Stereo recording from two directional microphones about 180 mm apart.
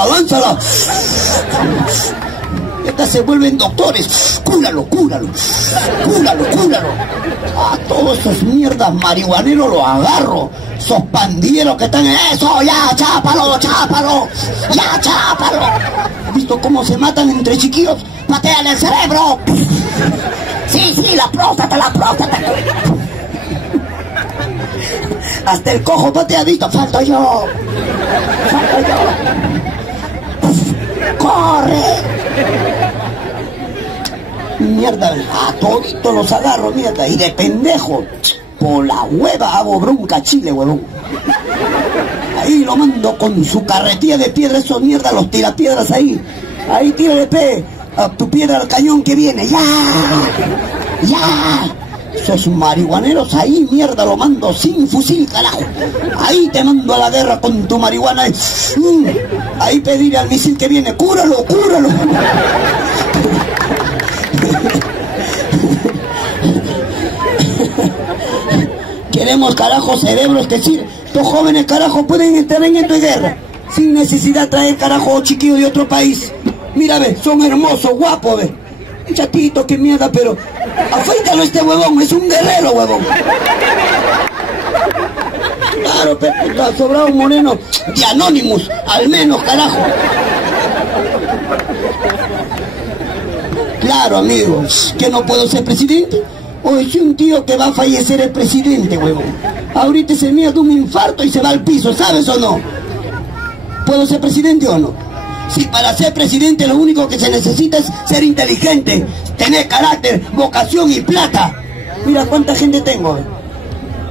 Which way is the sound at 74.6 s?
15° left (ahead or behind).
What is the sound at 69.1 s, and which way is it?
A man's voice, 25° right (ahead or behind).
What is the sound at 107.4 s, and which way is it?
Music, 20° right (ahead or behind).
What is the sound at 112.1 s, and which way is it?
Music, 10° right (ahead or behind).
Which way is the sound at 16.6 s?
25° right (ahead or behind).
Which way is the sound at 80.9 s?
30° left (ahead or behind).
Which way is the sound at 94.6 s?
20° right (ahead or behind).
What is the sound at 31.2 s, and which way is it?
Speech, centre (ahead or behind).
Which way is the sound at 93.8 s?
20° right (ahead or behind).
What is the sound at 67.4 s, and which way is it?
Beatboxing, 30° right (ahead or behind).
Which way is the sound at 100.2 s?
20° right (ahead or behind).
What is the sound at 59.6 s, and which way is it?
Speech, 20° right (ahead or behind).